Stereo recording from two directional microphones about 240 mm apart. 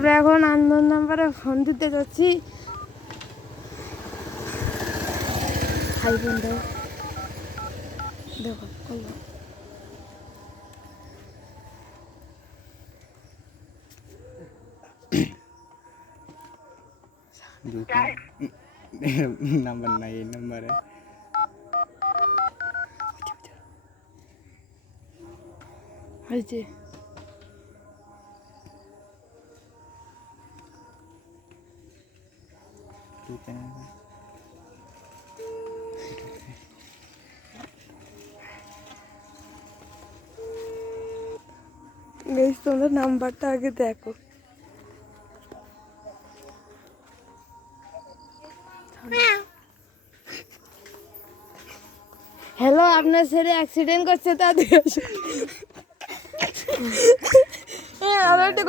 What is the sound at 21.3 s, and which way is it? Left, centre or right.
Telephone dialing, left.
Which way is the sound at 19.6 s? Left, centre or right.
Left.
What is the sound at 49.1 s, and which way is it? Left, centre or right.
Cat, left.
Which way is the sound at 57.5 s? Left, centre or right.
Right.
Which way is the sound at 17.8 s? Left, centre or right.
Left.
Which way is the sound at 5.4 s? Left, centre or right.
Right.